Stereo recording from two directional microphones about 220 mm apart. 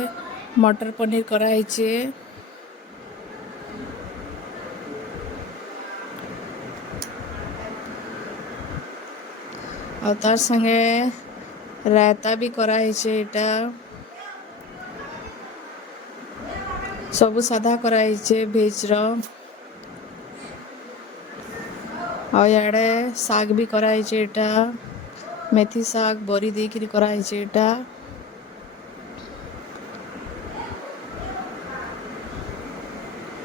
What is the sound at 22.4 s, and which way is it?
Speech, 30° left (ahead or behind).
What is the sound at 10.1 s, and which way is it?
Speech, 30° left (ahead or behind).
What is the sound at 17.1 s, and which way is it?
Speech, 30° left (ahead or behind).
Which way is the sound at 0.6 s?
30° left (ahead or behind).